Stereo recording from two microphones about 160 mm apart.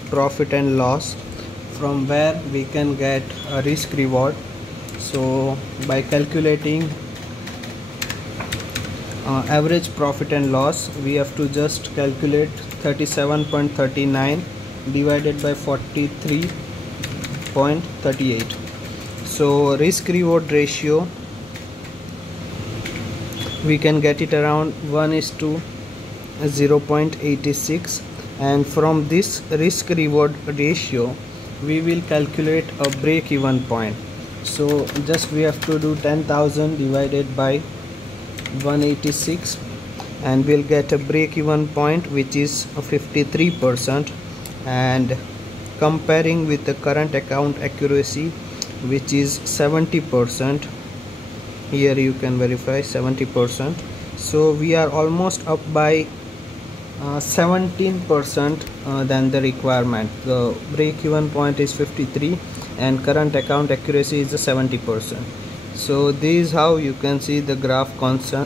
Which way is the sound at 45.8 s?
10° left (ahead or behind).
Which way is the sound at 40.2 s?
10° left (ahead or behind).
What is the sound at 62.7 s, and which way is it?
Speech, 10° left (ahead or behind).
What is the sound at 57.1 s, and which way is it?
Speech, 10° left (ahead or behind).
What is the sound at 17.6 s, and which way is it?
Speech, 15° left (ahead or behind).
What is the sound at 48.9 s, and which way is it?
Speech, 10° left (ahead or behind).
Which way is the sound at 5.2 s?
10° left (ahead or behind).